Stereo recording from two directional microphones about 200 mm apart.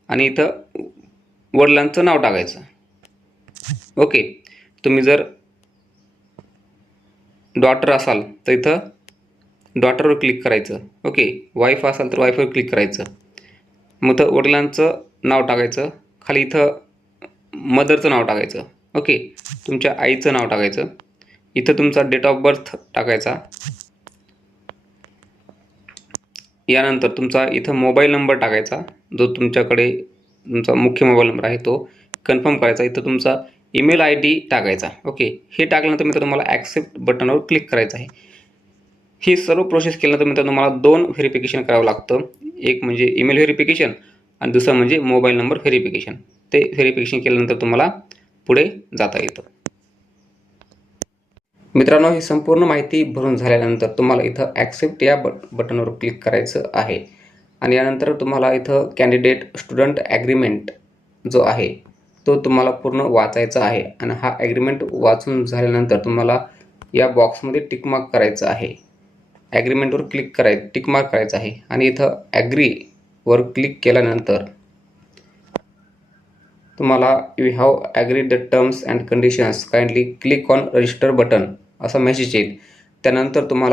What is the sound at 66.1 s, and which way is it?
Speech, 10° left (ahead or behind).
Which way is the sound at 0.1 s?
5° left (ahead or behind).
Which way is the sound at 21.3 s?
5° left (ahead or behind).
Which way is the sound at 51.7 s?
Centre (ahead or behind).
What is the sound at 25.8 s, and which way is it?
Speech, centre (ahead or behind).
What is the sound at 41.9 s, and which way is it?
Speech, centre (ahead or behind).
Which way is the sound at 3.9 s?
Centre (ahead or behind).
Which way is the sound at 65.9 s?
20° left (ahead or behind).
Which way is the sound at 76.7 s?
5° left (ahead or behind).